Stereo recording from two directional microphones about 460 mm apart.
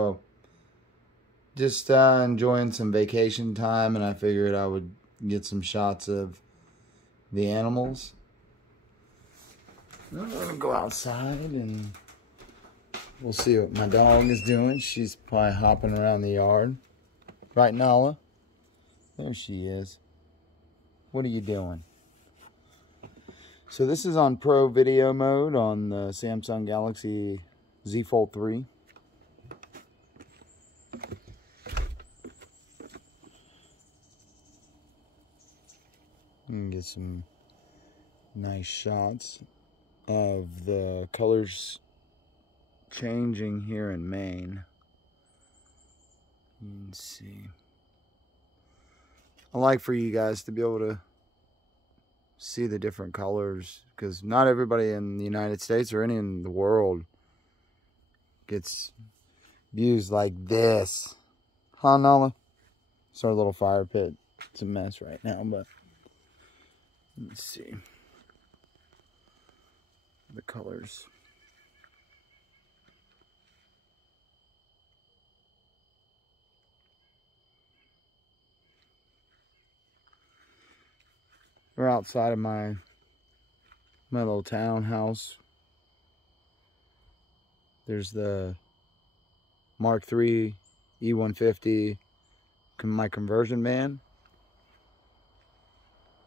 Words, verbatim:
So just uh, enjoying some vacation time, and I figured I would get some shots of the animals. I'm gonna go outside and we'll see what my dog is doing. She's probably hopping around the yard. Right, Nala? There she is. What are you doing? So this is on Pro Video mode on the Samsung Galaxy Z Fold three. And get some nice shots of the colors changing here in Maine. You can see. I like for you guys to be able to see the different colors, because not everybody in the United States or any in the world gets views like this. Huh, Nala? It's our little fire pit. It's a mess right now, but let's see the colors. We're outside of my my little townhouse. There's the Mark three E one fifty, my conversion van.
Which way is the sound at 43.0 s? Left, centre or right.
Centre.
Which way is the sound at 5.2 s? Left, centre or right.
Centre.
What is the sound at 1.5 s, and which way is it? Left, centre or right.
Speech, centre.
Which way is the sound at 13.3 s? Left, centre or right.
Left.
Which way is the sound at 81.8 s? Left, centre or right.
Centre.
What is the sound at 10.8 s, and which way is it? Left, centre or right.
Speech, centre.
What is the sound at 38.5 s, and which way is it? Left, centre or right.
Speech, left.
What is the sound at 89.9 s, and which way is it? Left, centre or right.
Speech, centre.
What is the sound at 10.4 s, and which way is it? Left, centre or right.
Speech, centre.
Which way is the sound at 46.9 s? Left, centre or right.
Centre.